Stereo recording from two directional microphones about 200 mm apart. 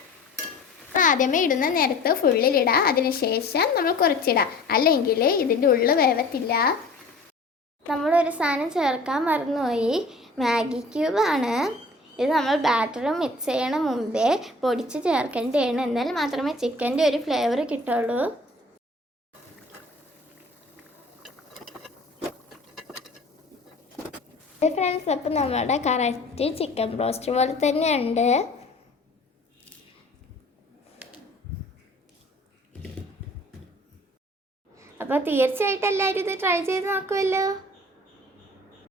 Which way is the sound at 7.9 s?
5° right (ahead or behind).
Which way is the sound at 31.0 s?
10° right (ahead or behind).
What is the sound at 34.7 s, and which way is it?
A child's voice, 15° right (ahead or behind).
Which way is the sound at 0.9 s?
40° left (ahead or behind).